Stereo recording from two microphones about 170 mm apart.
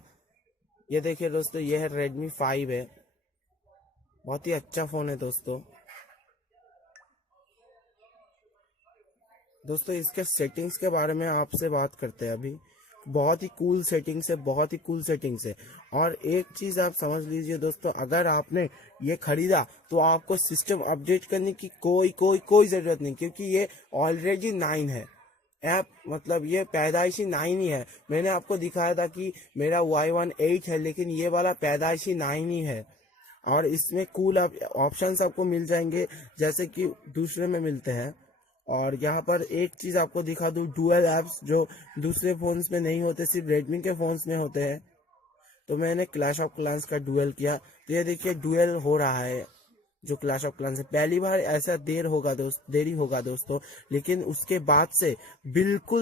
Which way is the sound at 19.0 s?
55° left (ahead or behind).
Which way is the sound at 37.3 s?
60° left (ahead or behind).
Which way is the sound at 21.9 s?
40° left (ahead or behind).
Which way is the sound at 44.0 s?
55° left (ahead or behind).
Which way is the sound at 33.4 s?
65° left (ahead or behind).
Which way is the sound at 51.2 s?
55° left (ahead or behind).